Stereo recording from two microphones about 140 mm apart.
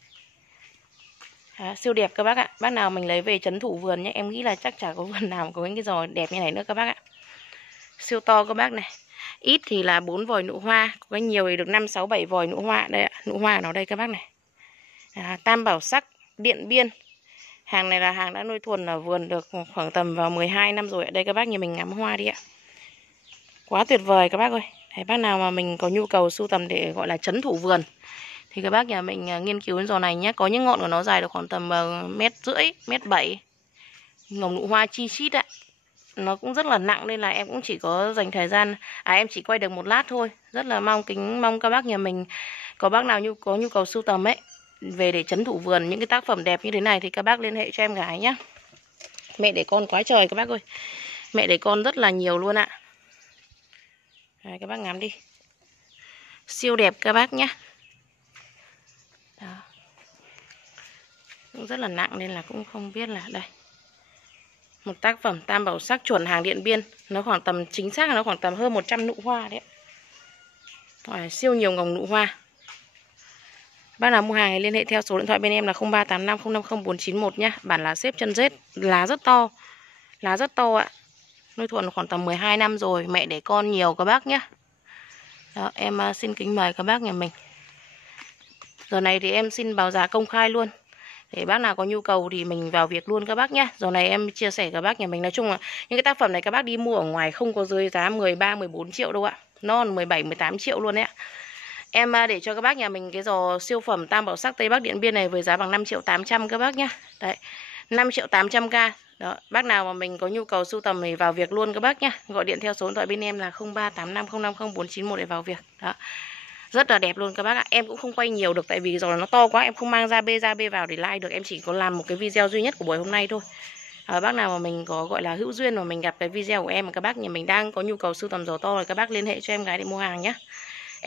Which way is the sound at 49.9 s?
65° right (ahead or behind).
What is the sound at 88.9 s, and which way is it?
Speech, 5° left (ahead or behind).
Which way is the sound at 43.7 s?
10° left (ahead or behind).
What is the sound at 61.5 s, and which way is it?
Speech, 10° left (ahead or behind).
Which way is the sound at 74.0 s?
10° right (ahead or behind).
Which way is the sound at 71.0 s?
10° left (ahead or behind).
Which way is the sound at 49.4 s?
85° right.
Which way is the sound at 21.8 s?
5° left (ahead or behind).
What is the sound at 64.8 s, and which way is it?
Speech, 10° left (ahead or behind).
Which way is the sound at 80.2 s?
10° right (ahead or behind).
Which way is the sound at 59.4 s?
10° left (ahead or behind).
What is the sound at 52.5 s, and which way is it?
Speech, 15° right (ahead or behind).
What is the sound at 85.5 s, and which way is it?
Speech, 10° left (ahead or behind).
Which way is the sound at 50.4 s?
40° right (ahead or behind).